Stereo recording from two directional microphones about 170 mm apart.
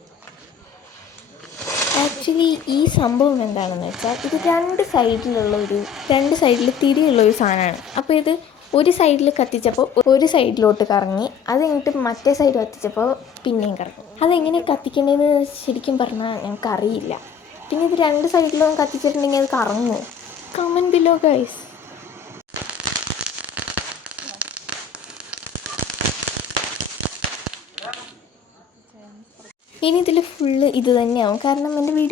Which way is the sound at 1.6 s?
15° left (ahead or behind).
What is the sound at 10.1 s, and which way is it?
A woman's voice, 25° left (ahead or behind).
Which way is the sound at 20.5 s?
40° left (ahead or behind).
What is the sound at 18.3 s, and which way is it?
Speech, 20° left (ahead or behind).